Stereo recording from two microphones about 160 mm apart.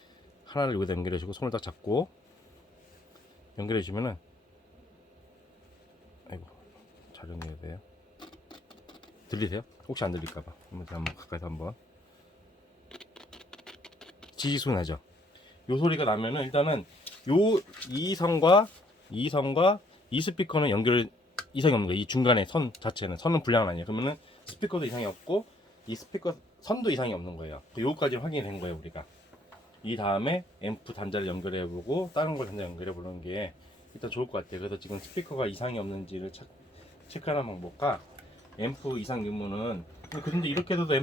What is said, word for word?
하나를 여기다 연결해 주고 손을 딱 잡고 연결해 주면은, 아이고 잘 연결해야 돼요. 들리세요? 혹시 안 들릴까봐 한번 가까이서 한번 지지 소리 나죠? 요 소리가 나면은 일단은 요 이 선과 이 선과 이 스피커는 연결 이상이 없는 거예요. 이 중간에 선 자체는 선은 불량은 아니에요. 그러면은 스피커도 이상이 없고 이 스피커 선도 이상이 없는 거예요. 요거까지 확인이 된 거예요 우리가. 이 다음에 앰프 단자를 연결해 보고 다른 걸 단자 연결해 보는 게 일단 좋을 것 같아요. 그래서 지금 스피커가 이상이 없는지를 체크하는 방법과 앰프 이상 유무는 근데 이렇게 해도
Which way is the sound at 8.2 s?
30° left (ahead or behind).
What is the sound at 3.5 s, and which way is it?
Speech, 25° left (ahead or behind).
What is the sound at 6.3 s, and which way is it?
Speech, 25° left (ahead or behind).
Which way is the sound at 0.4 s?
25° left (ahead or behind).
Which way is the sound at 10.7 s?
15° left (ahead or behind).